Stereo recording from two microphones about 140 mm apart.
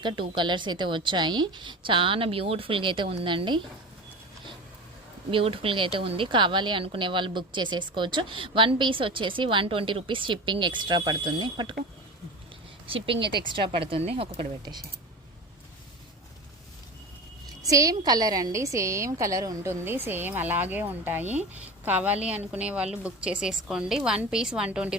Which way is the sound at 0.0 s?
35° right (ahead or behind).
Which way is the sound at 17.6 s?
25° right (ahead or behind).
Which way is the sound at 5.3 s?
40° right (ahead or behind).